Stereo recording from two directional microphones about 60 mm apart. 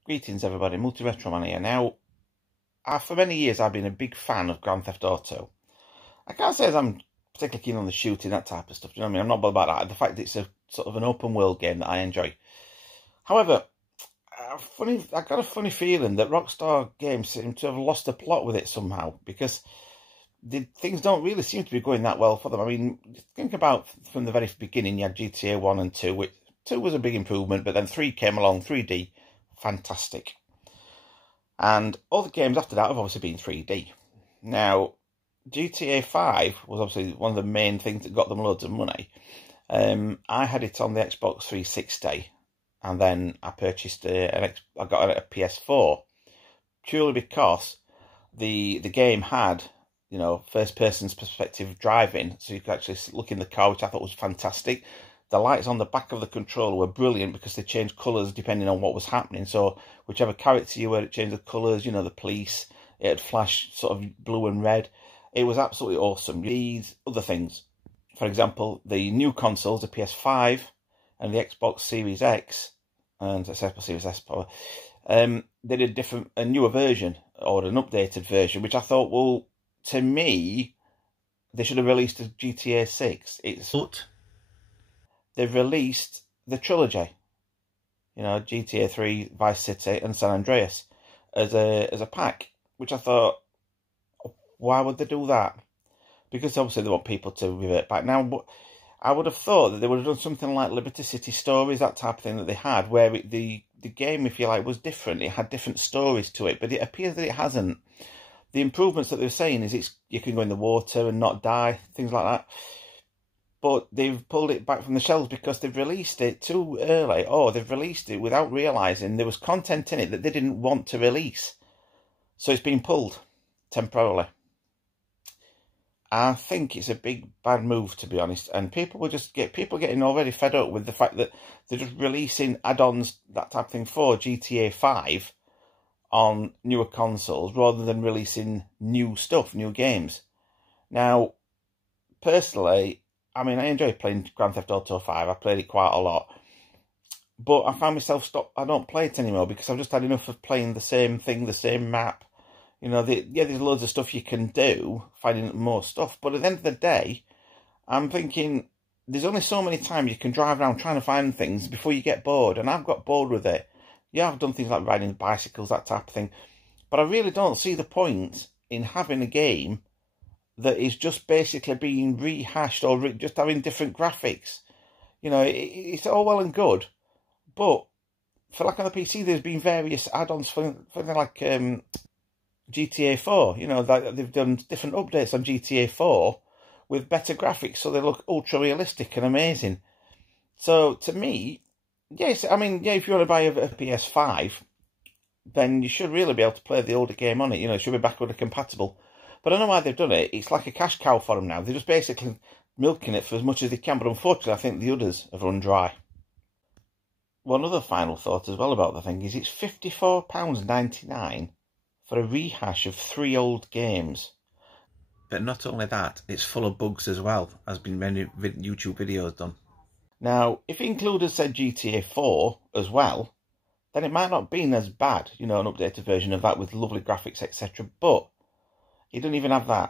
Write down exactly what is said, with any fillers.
Greetings everybody, Multi-Retroman here. Now, uh, for many years I've been a big fan of Grand Theft Auto. I can't say as I'm particularly keen on the shooting, that type of stuff, do you know what I mean? I'm not bothered about that. The fact that it's a sort of an open world game that I enjoy. However, uh, funny, I got a funny feeling that Rockstar Games seem to have lost the plot with it somehow, because the, things don't really seem to be going that well for them. I mean, think about from the very beginning, you had G T A one and two, which two was a big improvement, but then three came along, three D. Fantastic. And all the games after that have obviously been three D. Now, G T A five was obviously one of the main things that got them loads of money. Um, I had it on the Xbox three sixty, and then I purchased a, an X, I got a P S four purely because the the game had, you know, first person's perspective driving, so you could actually look in the car, which I thought was fantastic. The lights on the back of the controller were brilliant because they changed colours depending on what was happening. So whichever character you were, it changed the colours. You know, the police, it had flashed sort of blue and red. It was absolutely awesome. These other things, for example, the new consoles, the P S five and the Xbox Series X, and the Xbox Series S, probably, um, they did a different, a newer version or an updated version, which I thought, well, to me, they should have released a G T A six. It's but they've released the trilogy, you know, G T A three, Vice City, and San Andreas as a as a pack, which I thought, why would they do that? Because obviously they want people to revert back. Now, but I would have thought that they would have done something like Liberty City Stories, that type of thing that they had, where it, the the game, if you like, was different. It had different stories to it, but it appears that it hasn't. The improvements that they're saying is it's you can go in the water and not die, things like that. But they've pulled it back from the shelves because they've released it too early, or they've released it without realising there was content in it that they didn't want to release. So it's been pulled temporarily. I think it's a big bad move, to be honest, and people will just get people getting already fed up with the fact that they're just releasing add-ons, that type of thing, for G T A five on newer consoles rather than releasing new stuff, new games. Now, personally, I mean, I enjoy playing Grand Theft Auto five. I played it quite a lot. But I found myself stop. I don't play it anymore because I've just had enough of playing the same thing, the same map. You know, the, yeah, there's loads of stuff you can do, finding more stuff. But at the end of the day, I'm thinking there's only so many times you can drive around trying to find things before you get bored. And I've got bored with it. Yeah, I've done things like riding bicycles, that type of thing. But I really don't see the point in having a game that is just basically being rehashed or re just having different graphics. You know, it, it's all well and good, but for like on the P C, there's been various add-ons for something like um, G T A four. You know, like they've done different updates on G T A four with better graphics, so they look ultra realistic and amazing. So to me, yes, I mean, yeah, if you want to buy a, a P S five, then you should really be able to play the older game on it. You know, it should be backward compatible. But I know why they've done it. It's like a cash cow for them now. They're just basically milking it for as much as they can. But unfortunately, I think the others have run dry. One other final thought as well about the thing is it's fifty-four pounds ninety-nine for a rehash of three old games. But not only that, it's full of bugs as well, as been many YouTube videos done. Now, if you include, as said, G T A four as well, then it might not have been as bad, you know, an updated version of that with lovely graphics, et cetera. But it doesn't even have that.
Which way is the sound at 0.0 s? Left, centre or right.
Left.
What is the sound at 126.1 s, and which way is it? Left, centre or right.
Speech, left.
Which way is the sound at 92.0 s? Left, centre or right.
Left.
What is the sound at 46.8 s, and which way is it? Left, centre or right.
Speech, left.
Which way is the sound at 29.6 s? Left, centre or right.
Left.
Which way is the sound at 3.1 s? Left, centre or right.
Left.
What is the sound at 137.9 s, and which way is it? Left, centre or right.
Speech, left.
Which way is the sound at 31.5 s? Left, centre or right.
Left.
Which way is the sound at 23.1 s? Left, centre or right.
Left.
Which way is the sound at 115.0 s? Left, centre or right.
Left.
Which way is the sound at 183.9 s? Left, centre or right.
Left.